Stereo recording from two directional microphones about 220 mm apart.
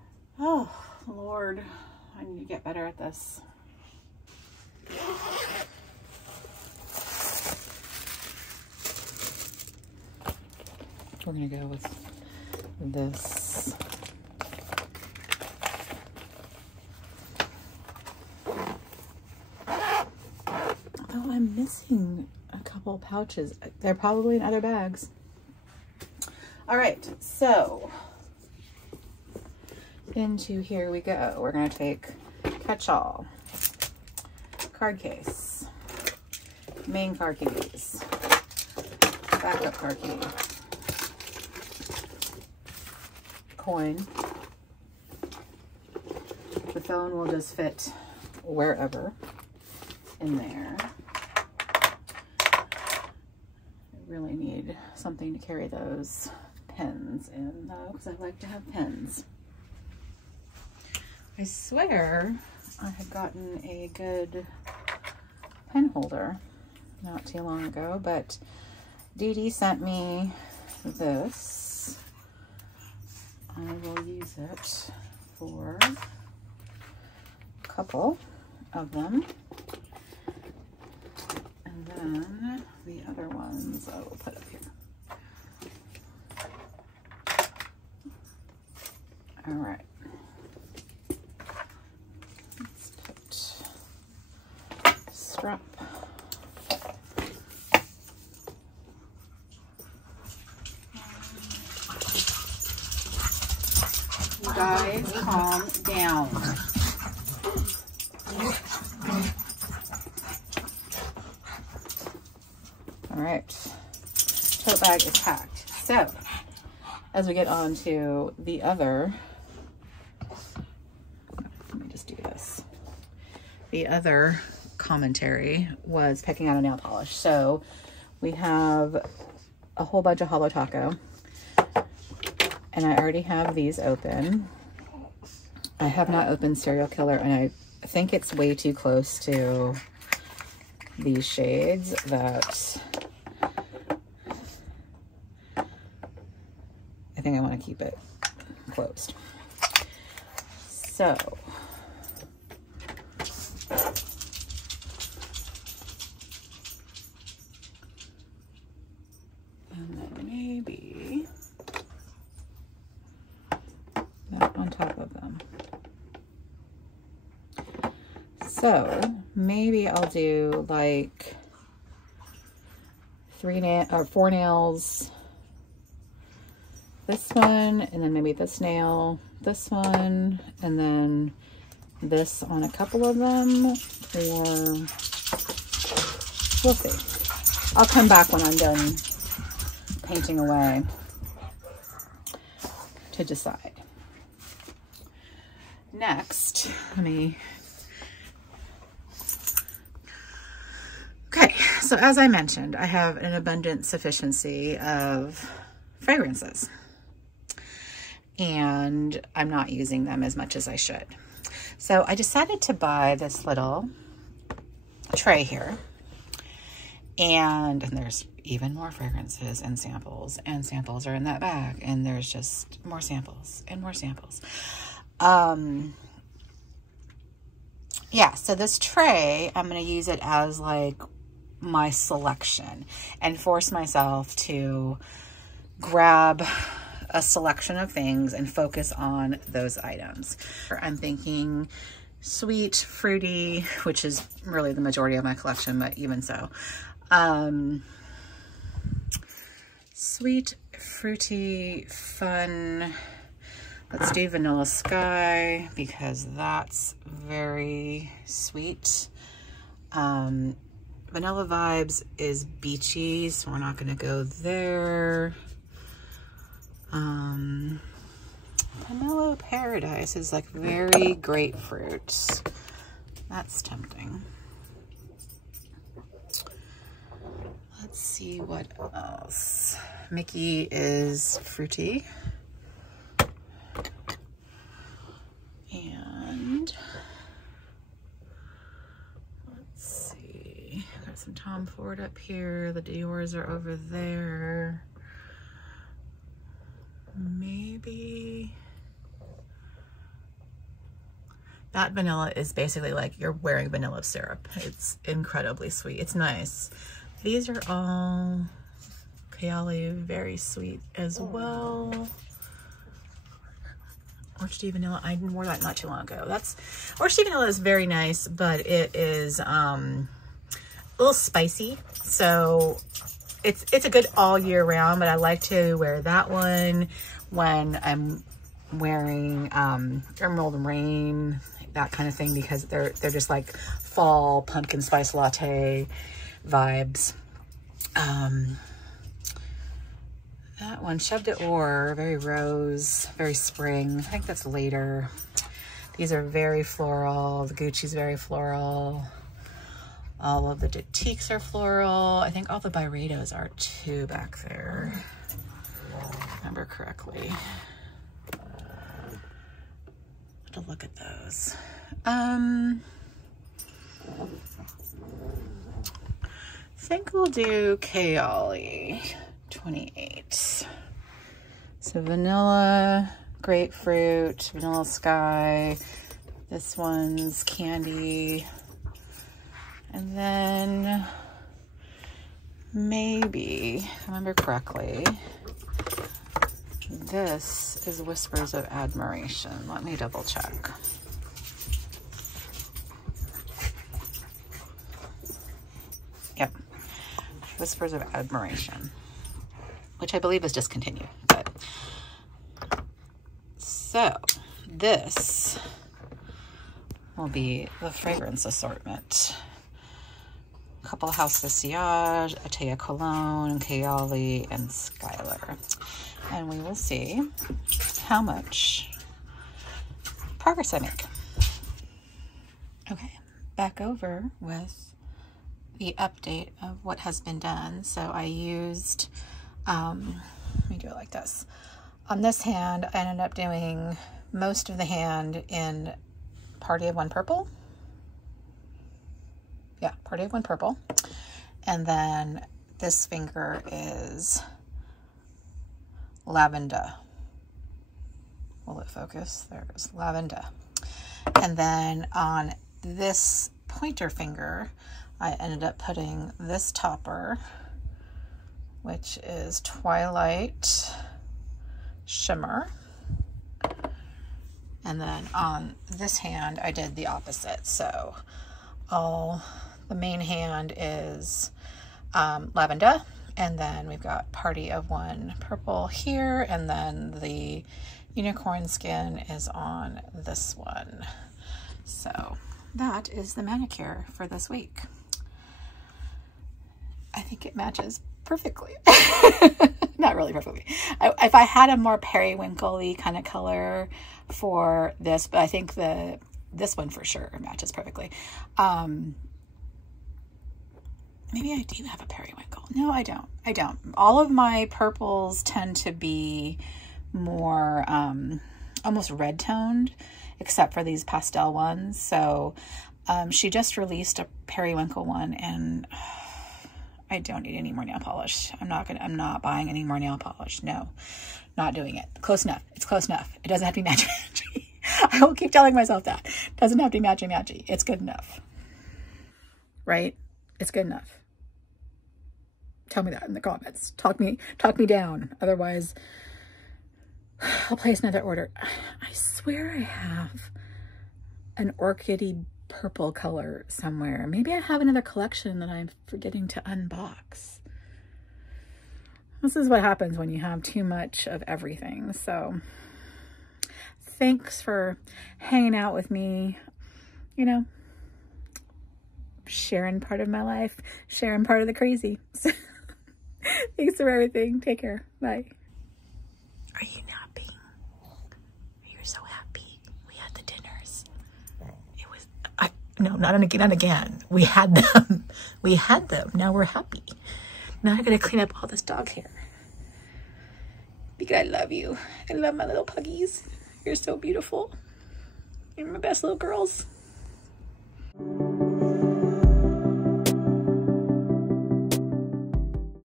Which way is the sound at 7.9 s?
Centre (ahead or behind).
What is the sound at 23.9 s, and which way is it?
Speech, 25° left (ahead or behind).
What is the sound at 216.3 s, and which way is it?
Speech, 10° right (ahead or behind).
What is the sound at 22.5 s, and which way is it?
Speech, 20° left (ahead or behind).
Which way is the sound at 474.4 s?
Centre (ahead or behind).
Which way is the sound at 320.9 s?
10° right (ahead or behind).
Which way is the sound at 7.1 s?
10° left (ahead or behind).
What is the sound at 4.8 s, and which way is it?
Zipper, 35° left (ahead or behind).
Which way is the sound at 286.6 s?
20° right (ahead or behind).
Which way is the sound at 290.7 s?
Centre (ahead or behind).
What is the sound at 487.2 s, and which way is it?
A woman's voice, 10° right (ahead or behind).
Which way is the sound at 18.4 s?
5° right (ahead or behind).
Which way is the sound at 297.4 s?
10° right (ahead or behind).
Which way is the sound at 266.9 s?
10° right (ahead or behind).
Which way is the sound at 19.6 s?
5° right (ahead or behind).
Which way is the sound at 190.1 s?
25° left (ahead or behind).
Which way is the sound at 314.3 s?
10° right (ahead or behind).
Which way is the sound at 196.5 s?
30° left (ahead or behind).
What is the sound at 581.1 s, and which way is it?
A man's voice, 5° right (ahead or behind).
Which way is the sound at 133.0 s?
20° left (ahead or behind).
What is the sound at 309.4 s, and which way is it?
Speech, 10° right (ahead or behind).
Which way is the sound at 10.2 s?
5° right (ahead or behind).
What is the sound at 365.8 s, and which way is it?
Speech, 5° right (ahead or behind).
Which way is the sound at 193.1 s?
20° left (ahead or behind).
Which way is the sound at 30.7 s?
20° left (ahead or behind).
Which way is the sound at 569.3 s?
15° right (ahead or behind).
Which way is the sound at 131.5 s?
5° right (ahead or behind).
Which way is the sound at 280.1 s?
10° right (ahead or behind).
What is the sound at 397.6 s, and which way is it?
Speech, 5° right (ahead or behind).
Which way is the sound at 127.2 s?
20° left (ahead or behind).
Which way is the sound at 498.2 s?
5° right (ahead or behind).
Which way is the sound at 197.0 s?
45° left (ahead or behind).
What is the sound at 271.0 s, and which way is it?
Speech, 10° right (ahead or behind).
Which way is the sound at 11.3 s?
25° left (ahead or behind).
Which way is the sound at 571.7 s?
15° right (ahead or behind).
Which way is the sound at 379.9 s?
5° right (ahead or behind).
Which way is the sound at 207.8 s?
10° right (ahead or behind).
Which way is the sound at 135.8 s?
20° left (ahead or behind).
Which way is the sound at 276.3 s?
10° right (ahead or behind).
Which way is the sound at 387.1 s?
5° right (ahead or behind).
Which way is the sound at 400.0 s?
Centre (ahead or behind).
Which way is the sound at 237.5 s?
5° right (ahead or behind).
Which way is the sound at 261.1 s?
10° right (ahead or behind).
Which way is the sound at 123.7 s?
45° left (ahead or behind).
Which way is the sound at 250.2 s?
15° right (ahead or behind).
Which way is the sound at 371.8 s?
15° right (ahead or behind).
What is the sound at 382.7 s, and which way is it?
Speech, 5° left (ahead or behind).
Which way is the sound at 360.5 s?
5° right (ahead or behind).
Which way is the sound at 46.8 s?
10° left (ahead or behind).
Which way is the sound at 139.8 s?
Centre (ahead or behind).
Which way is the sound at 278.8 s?
25° right (ahead or behind).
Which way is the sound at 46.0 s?
Centre (ahead or behind).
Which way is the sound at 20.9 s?
15° left (ahead or behind).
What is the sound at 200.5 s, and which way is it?
A woman's voice, 10° right (ahead or behind).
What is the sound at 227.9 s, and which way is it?
Speech, 15° right (ahead or behind).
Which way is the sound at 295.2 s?
10° right (ahead or behind).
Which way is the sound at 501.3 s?
5° right (ahead or behind).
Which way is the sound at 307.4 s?
5° right (ahead or behind).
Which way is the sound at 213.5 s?
10° right (ahead or behind).